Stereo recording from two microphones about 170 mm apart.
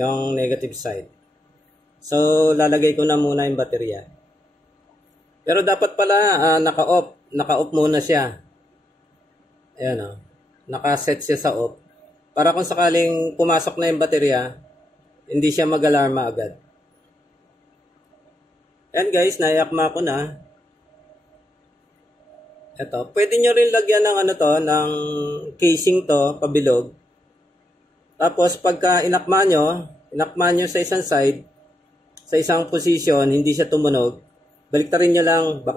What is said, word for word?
yung negative side. So, lalagay ko na muna yung baterya. Pero dapat pala uh, naka-off. Naka-off muna siya. Ayan o. Oh. Naka-set siya sa off. Para kung sakaling pumasok na yung baterya, hindi siya mag-alarma agad. Ayan guys, naiakma ko na. Ito, pwede nyo rin lagyan ng ano to, ng casing to, pabilog. Tapos pagka inakma nyo, inakma nyo sa isang side, sa isang position, hindi siya tumunog, baliktarin nyo lang, baka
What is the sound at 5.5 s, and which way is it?
Speech, 20° right (ahead or behind).